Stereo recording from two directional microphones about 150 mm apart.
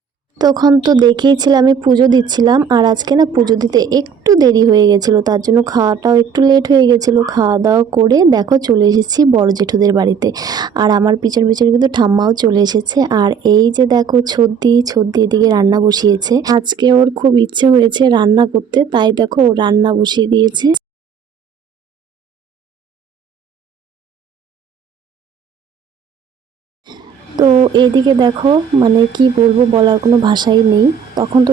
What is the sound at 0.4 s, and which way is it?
Speech, 25° right (ahead or behind).